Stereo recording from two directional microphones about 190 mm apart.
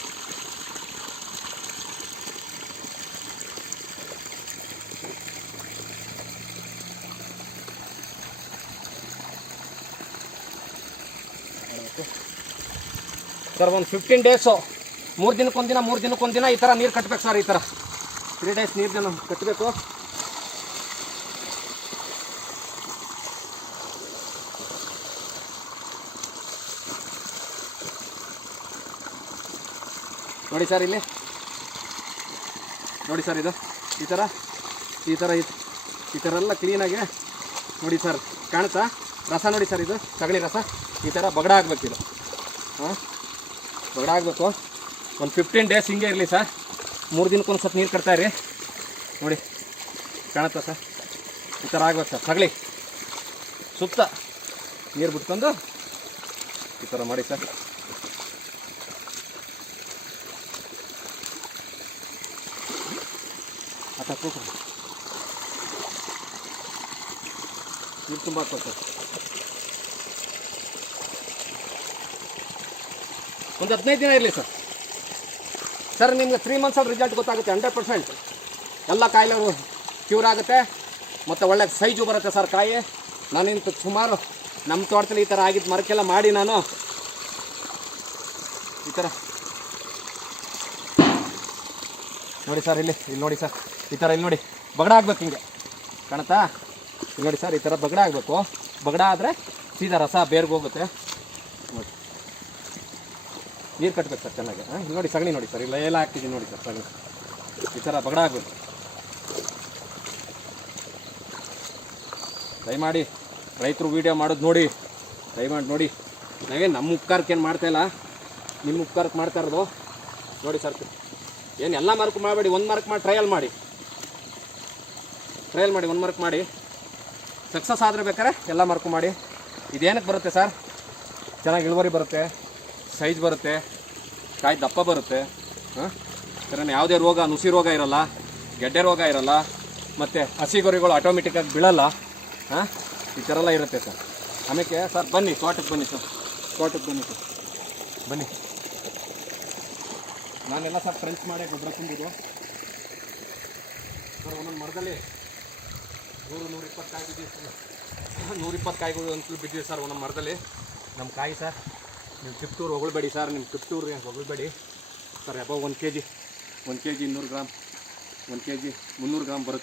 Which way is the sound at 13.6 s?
45° left (ahead or behind).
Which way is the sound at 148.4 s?
35° right (ahead or behind).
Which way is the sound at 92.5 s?
20° left (ahead or behind).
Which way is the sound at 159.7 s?
Centre (ahead or behind).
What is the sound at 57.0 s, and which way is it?
Speech, 5° right (ahead or behind).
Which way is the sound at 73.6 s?
50° left (ahead or behind).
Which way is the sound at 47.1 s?
20° left (ahead or behind).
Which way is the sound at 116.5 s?
Centre (ahead or behind).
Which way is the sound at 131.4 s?
15° right (ahead or behind).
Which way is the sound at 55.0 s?
15° right (ahead or behind).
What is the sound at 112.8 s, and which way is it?
Speech, 5° left (ahead or behind).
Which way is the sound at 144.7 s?
5° left (ahead or behind).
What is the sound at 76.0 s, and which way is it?
Speech, 15° left (ahead or behind).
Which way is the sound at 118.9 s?
25° left (ahead or behind).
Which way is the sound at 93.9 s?
Centre (ahead or behind).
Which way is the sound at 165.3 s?
10° right (ahead or behind).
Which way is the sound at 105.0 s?
5° right (ahead or behind).